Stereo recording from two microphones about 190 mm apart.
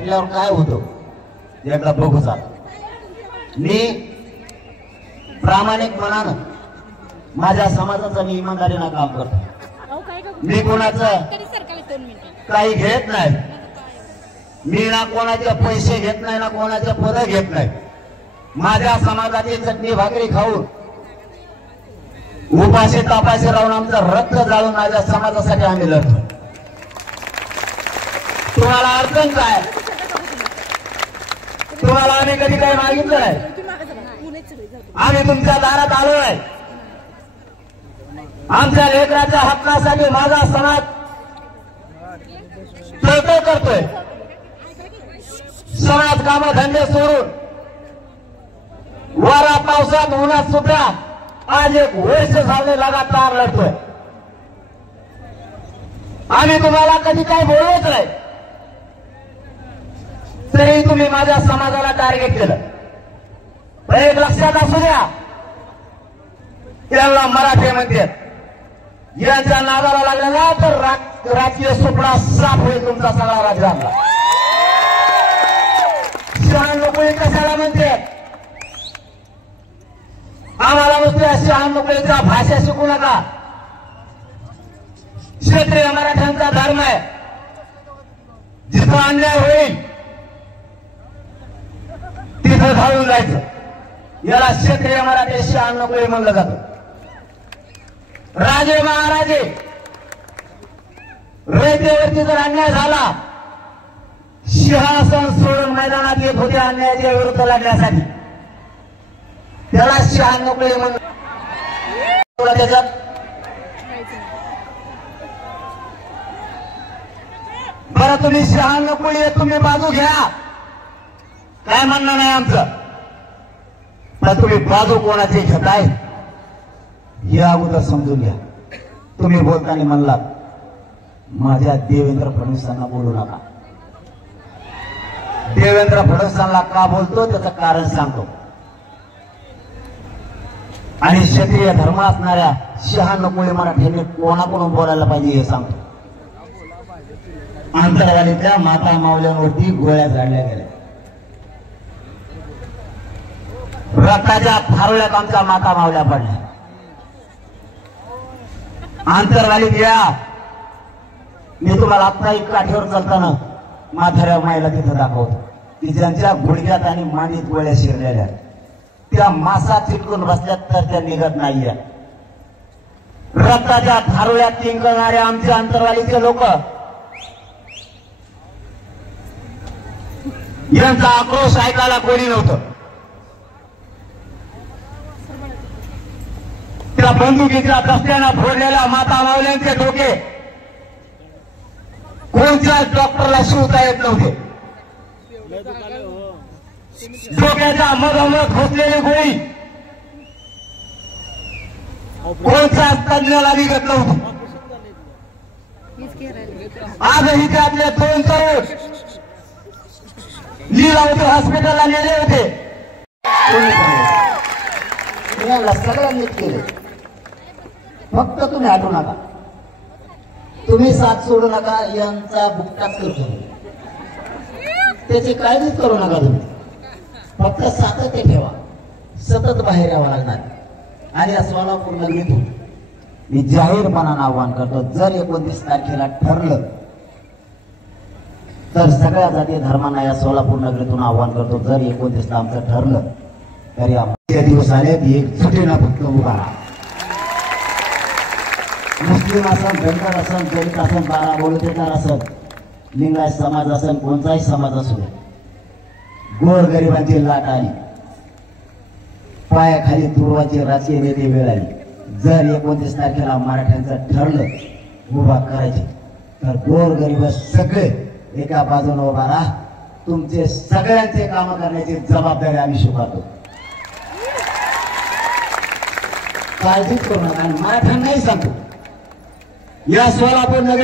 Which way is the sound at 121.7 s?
10° left (ahead or behind).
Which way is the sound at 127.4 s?
15° left (ahead or behind).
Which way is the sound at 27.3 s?
55° left (ahead or behind).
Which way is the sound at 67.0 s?
10° left (ahead or behind).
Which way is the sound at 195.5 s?
60° left (ahead or behind).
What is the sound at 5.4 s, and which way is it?
A man's voice, centre (ahead or behind).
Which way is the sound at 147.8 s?
55° left (ahead or behind).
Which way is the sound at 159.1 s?
15° left (ahead or behind).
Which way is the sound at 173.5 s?
10° left (ahead or behind).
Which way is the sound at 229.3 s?
65° left (ahead or behind).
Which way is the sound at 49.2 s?
Centre (ahead or behind).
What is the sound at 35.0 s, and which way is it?
A man's voice, 15° left (ahead or behind).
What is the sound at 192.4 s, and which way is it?
Speech, 20° left (ahead or behind).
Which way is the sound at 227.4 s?
40° left (ahead or behind).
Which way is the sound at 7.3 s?
5° left (ahead or behind).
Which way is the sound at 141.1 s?
10° left (ahead or behind).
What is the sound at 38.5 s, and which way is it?
A man's voice, 10° left (ahead or behind).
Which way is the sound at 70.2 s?
10° left (ahead or behind).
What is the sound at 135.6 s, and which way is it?
A man's voice, 20° left (ahead or behind).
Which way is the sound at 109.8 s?
15° left (ahead or behind).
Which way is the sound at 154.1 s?
15° left (ahead or behind).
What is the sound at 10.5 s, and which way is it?
A man's voice, 5° left (ahead or behind).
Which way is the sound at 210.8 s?
15° left (ahead or behind).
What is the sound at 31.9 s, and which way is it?
A man's voice, 10° left (ahead or behind).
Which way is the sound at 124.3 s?
15° left (ahead or behind).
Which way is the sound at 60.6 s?
10° left (ahead or behind).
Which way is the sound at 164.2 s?
15° left (ahead or behind).